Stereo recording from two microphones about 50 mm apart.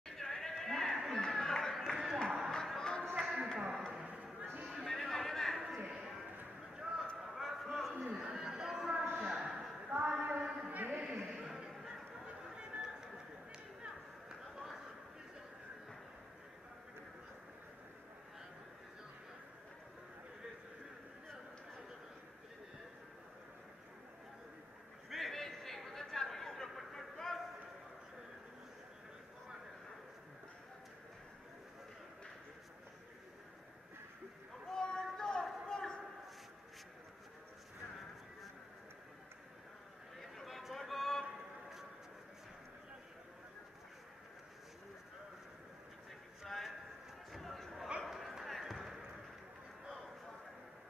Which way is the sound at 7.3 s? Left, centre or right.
Centre.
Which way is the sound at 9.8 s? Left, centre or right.
Right.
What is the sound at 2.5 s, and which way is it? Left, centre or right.
Music, centre.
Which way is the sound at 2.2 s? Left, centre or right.
Centre.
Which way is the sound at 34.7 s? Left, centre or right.
Centre.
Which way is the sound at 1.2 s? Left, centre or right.
Centre.